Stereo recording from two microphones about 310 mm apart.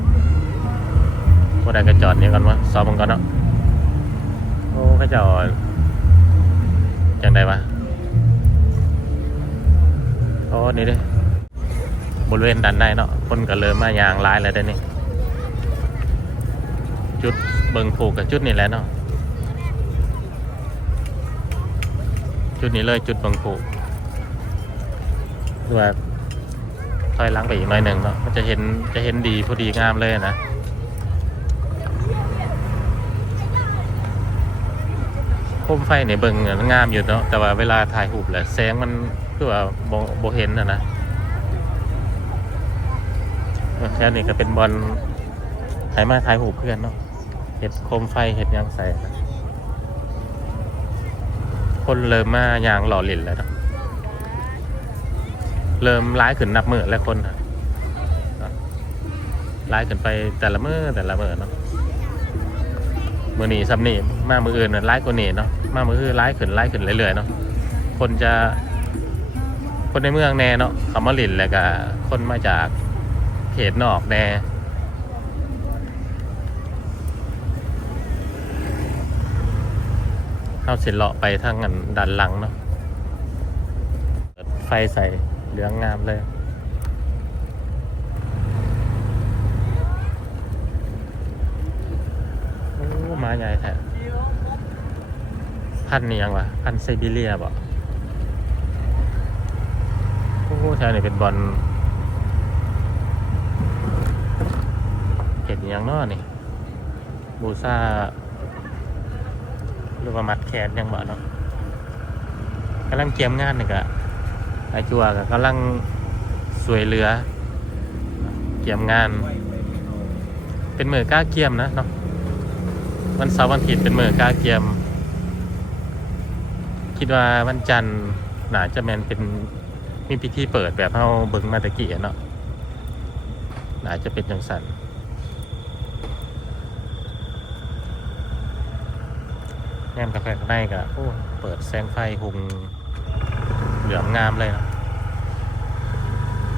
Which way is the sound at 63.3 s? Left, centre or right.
Centre.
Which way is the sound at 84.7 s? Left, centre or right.
Centre.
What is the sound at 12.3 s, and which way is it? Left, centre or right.
Speech, centre.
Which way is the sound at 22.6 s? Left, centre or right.
Centre.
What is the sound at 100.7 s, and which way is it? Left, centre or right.
Speech, centre.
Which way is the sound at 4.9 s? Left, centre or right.
Centre.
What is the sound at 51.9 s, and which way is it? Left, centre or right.
Speech, centre.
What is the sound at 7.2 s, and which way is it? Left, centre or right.
Speech, centre.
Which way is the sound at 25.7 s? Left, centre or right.
Right.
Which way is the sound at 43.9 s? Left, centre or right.
Centre.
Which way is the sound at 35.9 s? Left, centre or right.
Centre.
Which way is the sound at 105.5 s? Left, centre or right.
Centre.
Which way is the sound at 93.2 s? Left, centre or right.
Centre.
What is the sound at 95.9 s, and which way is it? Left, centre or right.
Speech, centre.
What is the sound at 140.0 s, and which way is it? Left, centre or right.
Speech, centre.